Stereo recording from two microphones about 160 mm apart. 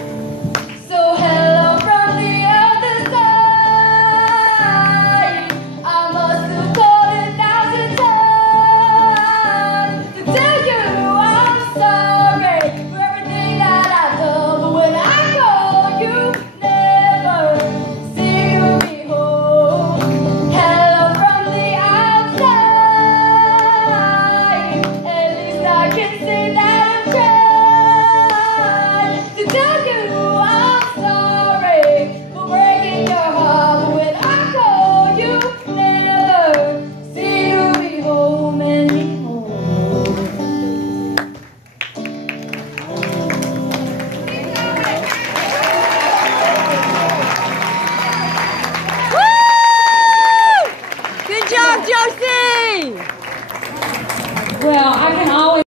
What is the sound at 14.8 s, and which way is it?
Music, 35° left (ahead or behind).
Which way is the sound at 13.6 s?
35° left (ahead or behind).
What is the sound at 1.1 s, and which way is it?
Music, 35° left (ahead or behind).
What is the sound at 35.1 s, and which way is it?
Music, 40° left (ahead or behind).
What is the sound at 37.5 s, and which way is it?
Child singing, 40° left (ahead or behind).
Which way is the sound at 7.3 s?
35° left (ahead or behind).